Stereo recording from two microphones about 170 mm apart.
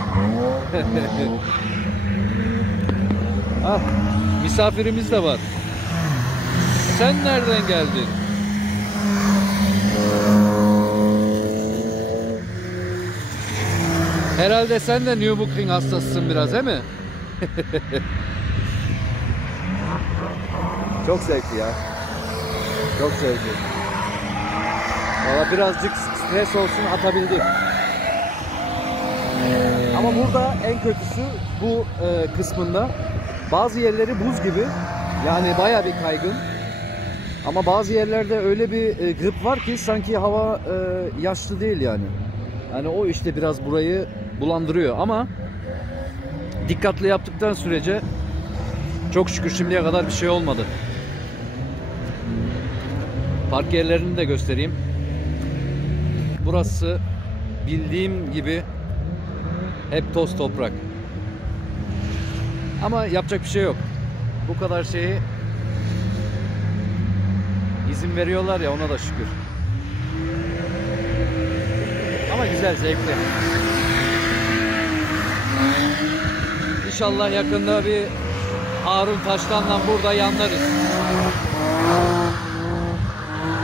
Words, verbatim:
Ah, misafirimiz de var. Sen nereden geldin? Herhalde sen de New Booking hastasısın biraz, değil mi? Çok zevkli ya. Çok zevkli. Valla birazcık stres olsun atabildik. Ama burada en kötüsü bu e, kısmında bazı yerleri buz gibi, yani baya bir kaygın. Ama bazı yerlerde öyle bir e, grip var ki sanki hava e, yaşlı değil yani. Yani o işte biraz burayı bulandırıyor ama dikkatli yaptıktan sürece çok şükür şimdiye kadar bir şey olmadı. Park yerlerini de göstereyim. Burası bildiğim gibi hep toz toprak. Ama yapacak bir şey yok. Bu kadar şeyi izin veriyorlar ya, ona da şükür. Ama güzel, zevkli. İnşallah yakında bir Harun Taştan'la burada yanlarız.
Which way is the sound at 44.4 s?
Centre (ahead or behind).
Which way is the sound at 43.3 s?
25° left (ahead or behind).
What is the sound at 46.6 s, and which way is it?
Speech, 5° left (ahead or behind).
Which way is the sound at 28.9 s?
35° right (ahead or behind).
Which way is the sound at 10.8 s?
40° right (ahead or behind).